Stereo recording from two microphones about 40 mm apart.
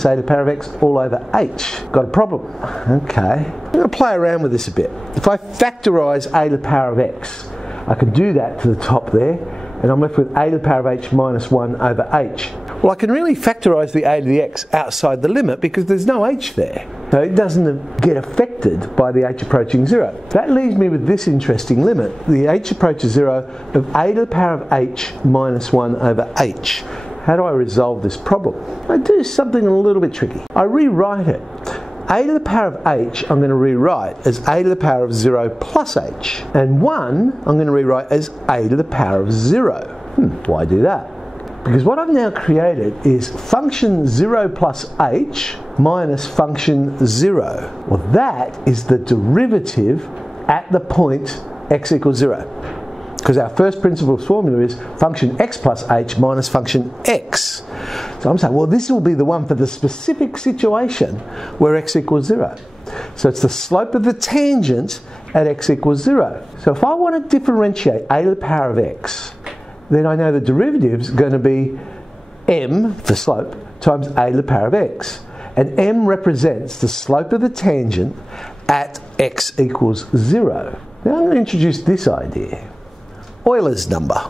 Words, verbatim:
Say to pair of x all over h. Got a problem. Okay. I'm going to play around with this a bit. If I factorise a to the power of x, I can do that to the top there, and I'm left with a to the power of h minus one over h. Well, I can really factorise the a to the x outside the limit because there's no h there. So it doesn't get affected by the h approaching zero. That leaves me with this interesting limit. The h approaches zero of a to the power of h minus one over h. How do I resolve this problem? I do something a little bit tricky. I rewrite it. A to the power of h I'm going to rewrite as a to the power of zero plus h. And one I'm going to rewrite as a to the power of zero. Hmm, why do that? Because what I've now created is function zero plus h minus function zero. Well, that is the derivative at the point x equals zero. Because our first principle formula is function x plus h minus function x. So I'm saying, well, this will be the one for the specific situation where x equals zero. So it's the slope of the tangent at x equals zero. So if I want to differentiate a to the power of x, then I know the derivative is going to be m, for slope, times a to the power of x. And m represents the slope of the tangent at x equals zero. Now I'm going to introduce this idea. Euler's number.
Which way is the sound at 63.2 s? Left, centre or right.
Centre.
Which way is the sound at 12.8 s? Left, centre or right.
Centre.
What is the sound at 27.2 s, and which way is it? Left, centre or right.
A man's voice, left.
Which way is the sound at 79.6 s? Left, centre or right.
Centre.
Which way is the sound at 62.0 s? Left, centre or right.
Centre.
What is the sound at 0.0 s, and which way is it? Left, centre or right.
A man's voice, centre.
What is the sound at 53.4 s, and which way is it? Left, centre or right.
Speech, centre.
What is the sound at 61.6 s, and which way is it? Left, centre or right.
Speech, centre.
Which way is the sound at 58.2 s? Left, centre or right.
Centre.